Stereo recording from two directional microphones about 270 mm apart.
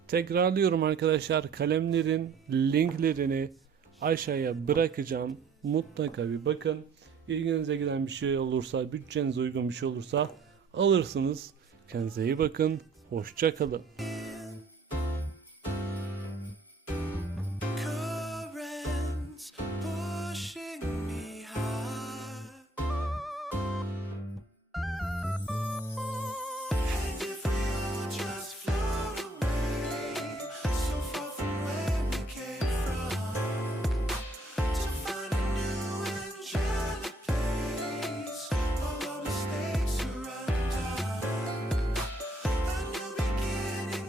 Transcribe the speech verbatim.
Tekrarlıyorum arkadaşlar, kalemlerin linklerini aşağıya bırakacağım. Mutlaka bir bakın. İlginize giden bir şey olursa, bütçenize uygun bir şey olursa alırsınız. Kendinize iyi bakın. Hoşça kalın.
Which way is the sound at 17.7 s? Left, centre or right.
Centre.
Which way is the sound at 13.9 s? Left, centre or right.
Centre.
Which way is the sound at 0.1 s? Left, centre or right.
Right.